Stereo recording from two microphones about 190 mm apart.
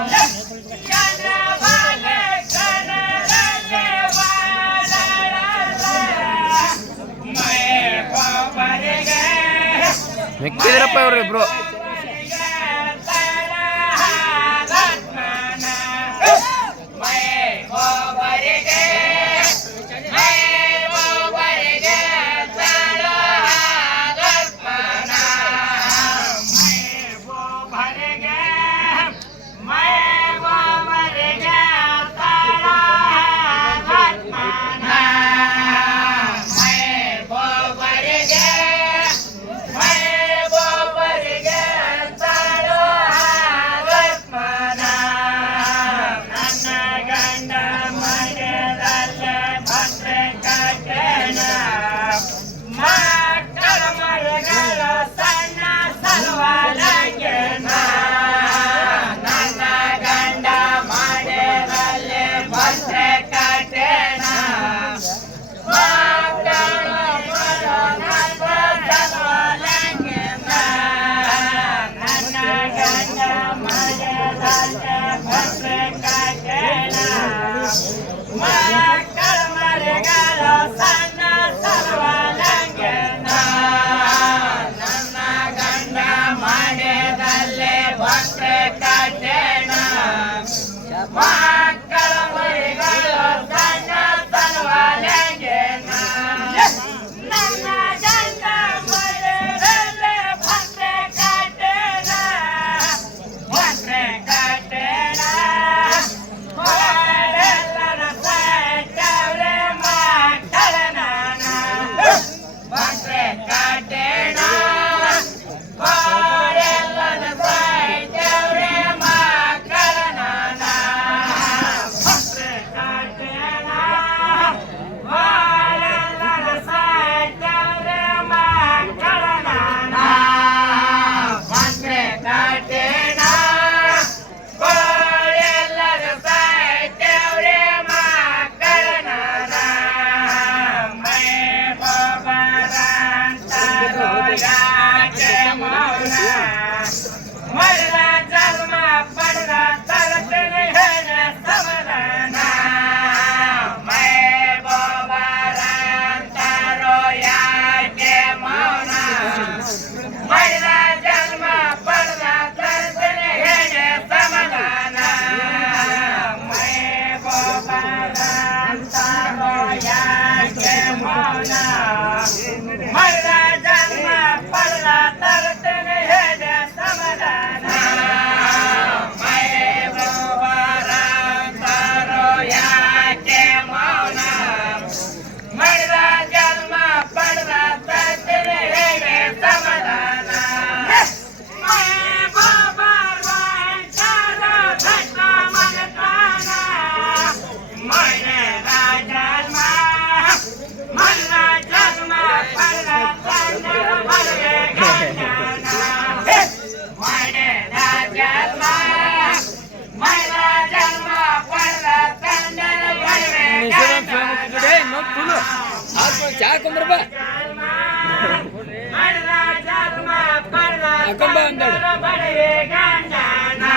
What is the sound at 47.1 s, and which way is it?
Male singing, 10° left (ahead or behind).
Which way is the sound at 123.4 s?
15° left (ahead or behind).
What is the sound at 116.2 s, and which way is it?
Music, 5° right (ahead or behind).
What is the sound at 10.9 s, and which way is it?
Speech, 15° right (ahead or behind).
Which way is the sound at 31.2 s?
20° left (ahead or behind).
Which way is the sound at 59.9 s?
Centre (ahead or behind).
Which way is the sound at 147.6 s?
20° left (ahead or behind).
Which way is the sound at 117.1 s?
5° right (ahead or behind).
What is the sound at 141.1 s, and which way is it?
Male singing, 20° left (ahead or behind).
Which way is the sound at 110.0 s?
10° left (ahead or behind).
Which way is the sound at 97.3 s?
Centre (ahead or behind).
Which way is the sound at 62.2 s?
5° right (ahead or behind).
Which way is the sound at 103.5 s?
10° left (ahead or behind).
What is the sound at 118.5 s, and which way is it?
Choir, 10° right (ahead or behind).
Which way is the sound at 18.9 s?
Centre (ahead or behind).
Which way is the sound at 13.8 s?
5° left (ahead or behind).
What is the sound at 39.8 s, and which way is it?
Choir, centre (ahead or behind).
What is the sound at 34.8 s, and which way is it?
Chant, 10° left (ahead or behind).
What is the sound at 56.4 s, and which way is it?
Music, 10° left (ahead or behind).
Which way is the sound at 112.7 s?
5° right (ahead or behind).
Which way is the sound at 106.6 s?
10° left (ahead or behind).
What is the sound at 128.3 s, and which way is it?
Music, 15° left (ahead or behind).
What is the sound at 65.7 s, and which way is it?
Crowd, 5° right (ahead or behind).